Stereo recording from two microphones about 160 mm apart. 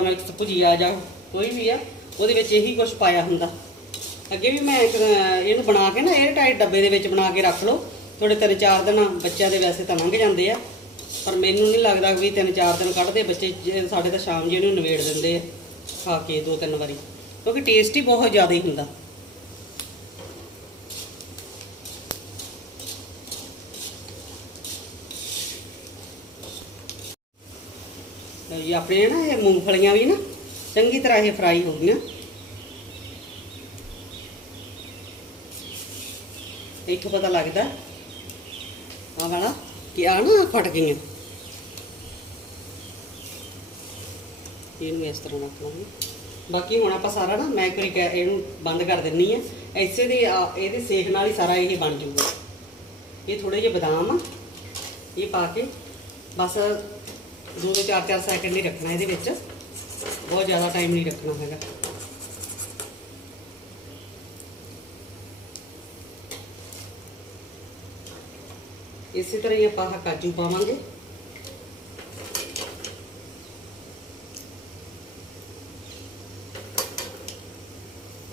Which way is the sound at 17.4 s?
85° left.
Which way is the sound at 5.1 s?
90° left.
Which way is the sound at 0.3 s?
90° left.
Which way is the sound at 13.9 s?
75° left (ahead or behind).